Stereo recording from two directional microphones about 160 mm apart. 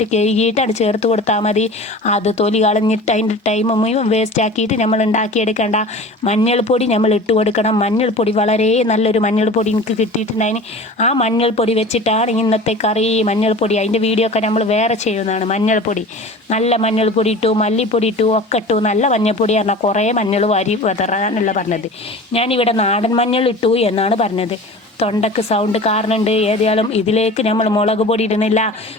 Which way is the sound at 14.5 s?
45° left (ahead or behind).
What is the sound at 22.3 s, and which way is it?
A woman's voice, 35° left (ahead or behind).